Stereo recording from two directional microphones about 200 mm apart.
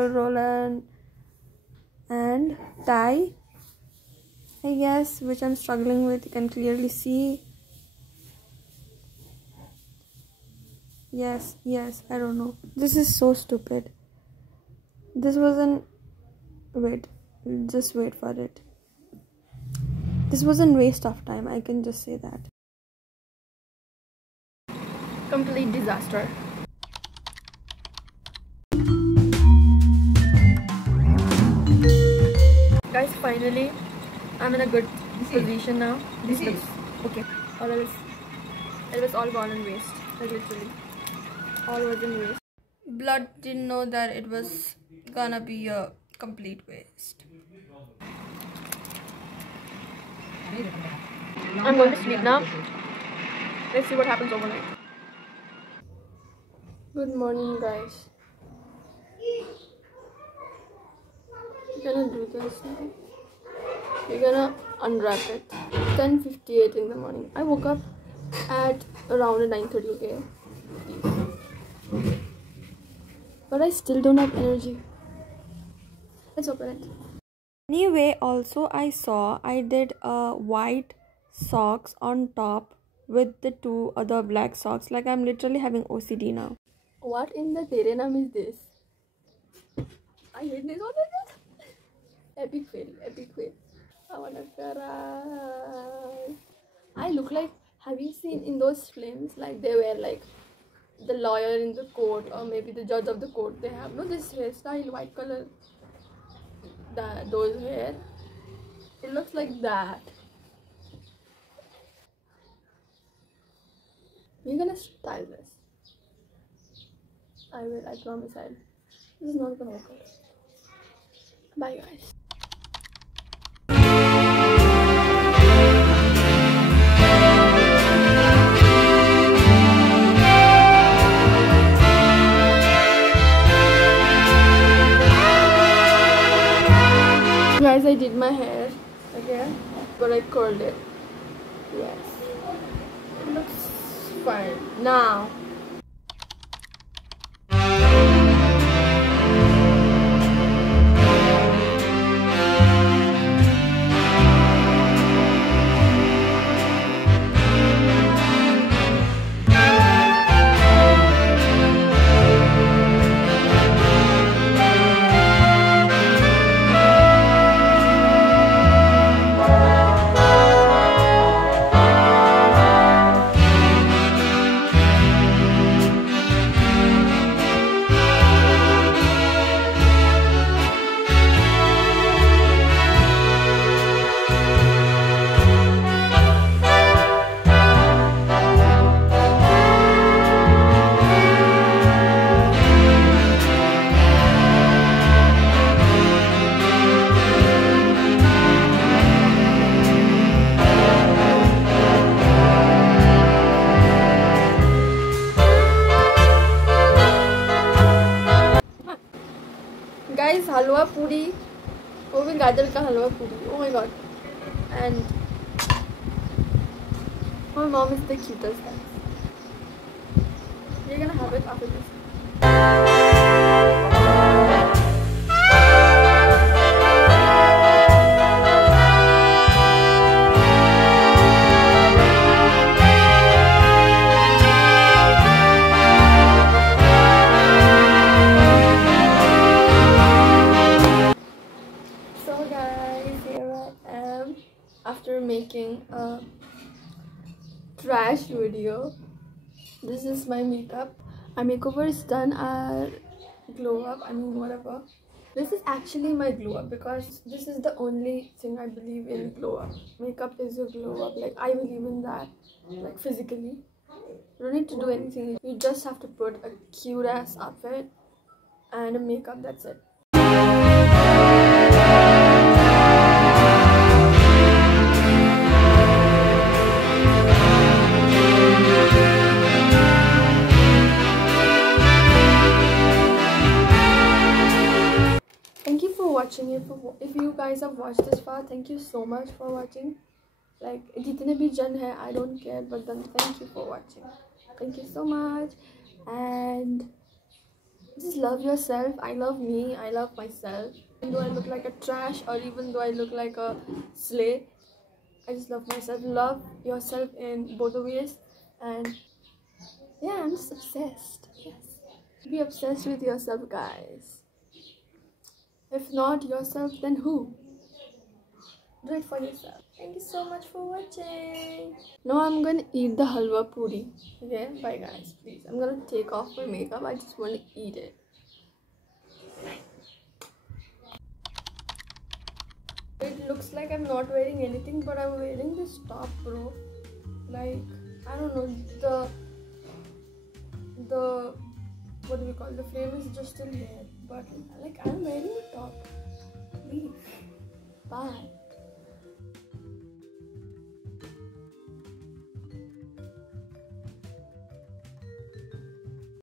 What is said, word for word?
roll and and tie, I guess, which I'm struggling with. You can clearly see. Yes, yes, I don't know. This is so stupid. This wasn't, wait, just wait for it. This wasn't waste of time, I can just say that. Complete disaster. Guys, finally, I'm in a good position now. This looks okay. All of this, it was all gone in waste, like literally. All was in waste. Blood didn't know that it was gonna be a complete waste. I'm going to sleep now. Let's see what happens overnight. Good morning, guys. You're gonna do this now. You're gonna unwrap it. ten fifty-eight in the morning. I woke up at around nine thirty, okay? But I still don't have energy. Let's open it. Anyway, also I saw I did a white socks on top with the two other black socks. Like I'm literally having O C D now. What in the Tere Naam is this? I hate this. What is this? Epic fail. Epic fail. I wanna cry. I look like, have you seen in those films, like they wear like the lawyer in the court or maybe the judge of the court, they have no this hairstyle, white color, that those hair, it looks like that. We're gonna style this. I will, I promise I will. This is not gonna work out. Bye guys. Guys, I did my hair again, but I curled it. Yes, it looks fine now. Guys हलवा पूरी, वो भी गाजर का हलवा पूरी. Oh my god. And my mom is the cutest. You're gonna have it after this. After making a trash video, this is my makeup. My makeover is done. Our glow up, I mean whatever. This is actually my glow up because this is the only thing I believe in. Glow up. Makeup is your glow up. Like I believe in that. Like physically, you don't need to do anything. You just have to put a cute ass outfit and a makeup. That's it. Watching it. If you guys have watched this far, thank you so much for watching. Like jitne bhi jan hai, I don't care, but then thank you for watching. Thank you so much, and just love yourself. I love me. I love myself. Even though I look like a trash, or even though I look like a slay, I just love myself. Love yourself in both the ways, and yeah, I'm just obsessed. Yes, be obsessed with yourself, guys. If not yourself, then who? Do it for yourself. Thank you so much for watching. Now I'm gonna eat the halwa puri. Okay, bye guys, please. I'm gonna take off my makeup. I just want to eat it. It looks like I'm not wearing anything, but I'm wearing this top, bro. Like, I don't know, the the what do we call it? The flame is just still there. But like I'm wearing a top. Please. Bye.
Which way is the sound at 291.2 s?
Centre (ahead or behind).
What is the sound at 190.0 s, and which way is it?
Music, centre (ahead or behind).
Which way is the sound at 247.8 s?
Centre (ahead or behind).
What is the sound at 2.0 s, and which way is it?
Speech, 15° right (ahead or behind).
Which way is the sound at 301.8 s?
Centre (ahead or behind).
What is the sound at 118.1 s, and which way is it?
A woman's voice, centre (ahead or behind).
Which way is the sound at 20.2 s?
20° right (ahead or behind).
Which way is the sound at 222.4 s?
Centre (ahead or behind).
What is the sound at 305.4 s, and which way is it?
A woman's voice, centre (ahead or behind).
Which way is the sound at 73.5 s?
Centre (ahead or behind).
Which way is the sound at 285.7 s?
Centre (ahead or behind).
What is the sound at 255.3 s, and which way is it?
A woman's voice, centre (ahead or behind).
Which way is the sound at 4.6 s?
15° right (ahead or behind).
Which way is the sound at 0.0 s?
15° right (ahead or behind).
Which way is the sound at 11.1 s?
15° right (ahead or behind).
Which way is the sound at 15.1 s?
20° right (ahead or behind).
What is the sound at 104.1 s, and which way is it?
A woman's voice, centre (ahead or behind).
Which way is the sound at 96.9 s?
Centre (ahead or behind).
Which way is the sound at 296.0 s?
5° left (ahead or behind).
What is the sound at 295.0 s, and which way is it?
A woman's voice, 5° right (ahead or behind).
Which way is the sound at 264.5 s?
Centre (ahead or behind).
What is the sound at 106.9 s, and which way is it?
A woman's voice, centre (ahead or behind).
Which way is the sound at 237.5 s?
Centre (ahead or behind).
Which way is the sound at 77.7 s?
25° right (ahead or behind).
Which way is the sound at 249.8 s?
Centre (ahead or behind).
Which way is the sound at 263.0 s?
Centre (ahead or behind).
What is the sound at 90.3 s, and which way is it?
A woman's voice, centre (ahead or behind).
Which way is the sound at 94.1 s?
Centre (ahead or behind).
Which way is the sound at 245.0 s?
Centre (ahead or behind).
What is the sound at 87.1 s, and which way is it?
A woman's voice, 5° right (ahead or behind).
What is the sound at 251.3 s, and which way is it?
A woman's voice, centre (ahead or behind).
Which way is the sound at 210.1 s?
Centre (ahead or behind).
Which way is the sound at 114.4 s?
Centre (ahead or behind).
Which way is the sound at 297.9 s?
Centre (ahead or behind).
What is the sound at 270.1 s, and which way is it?
Music, centre (ahead or behind).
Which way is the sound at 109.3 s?
5° right (ahead or behind).